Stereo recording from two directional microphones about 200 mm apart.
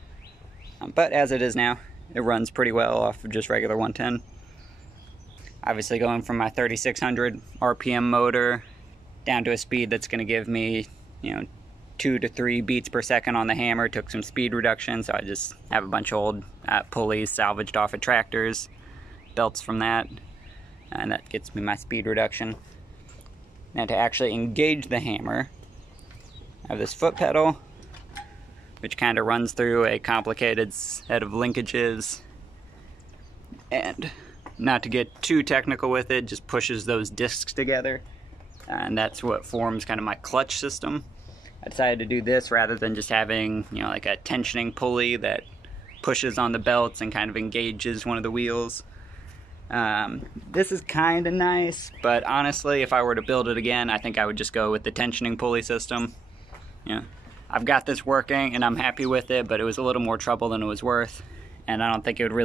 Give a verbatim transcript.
Um, but as it is now, it runs pretty well off of just regular one ten. Obviously going from my thirty-six hundred R P M motor down to a speed that's going to give me, you know, two to three beats per second on the hammer. Took some speed reduction, so I just have a bunch of old uh, pulleys salvaged off of tractors, belts from that, and that gets me my speed reduction. Now to actually engage the hammer, I have this foot pedal, which kind of runs through a complicated set of linkages, and not to get too technical with it, just pushes those discs together, and that's what forms kind of my clutch system. I decided to do this rather than just having, you know, like a tensioning pulley that pushes on the belts and kind of engages one of the wheels. Um, this is kind of nice, but honestly, if I were to build it again, I think I would just go with the tensioning pulley system. You know, I've got this working and I'm happy with it, but it was a little more trouble than it was worth, and I don't think it would really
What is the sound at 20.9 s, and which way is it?
Speech, 5° left (ahead or behind).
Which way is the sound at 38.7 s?
10° left (ahead or behind).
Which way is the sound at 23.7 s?
10° left (ahead or behind).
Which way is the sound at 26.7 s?
5° left (ahead or behind).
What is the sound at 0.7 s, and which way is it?
Speech, 5° left (ahead or behind).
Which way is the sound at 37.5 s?
20° left (ahead or behind).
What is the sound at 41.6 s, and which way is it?
Speech, 25° left (ahead or behind).